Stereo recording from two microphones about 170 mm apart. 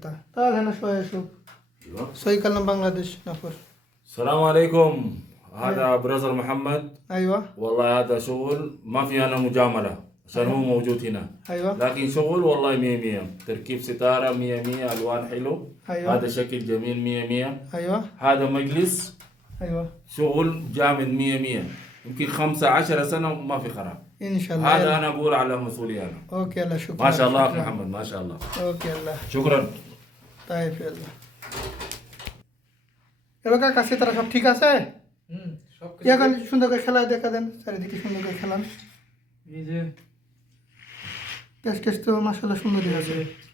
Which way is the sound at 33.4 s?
15° left (ahead or behind).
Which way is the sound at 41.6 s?
10° left (ahead or behind).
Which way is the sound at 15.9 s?
Centre (ahead or behind).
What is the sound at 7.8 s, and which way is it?
Speech, 15° right (ahead or behind).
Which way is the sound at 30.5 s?
Centre (ahead or behind).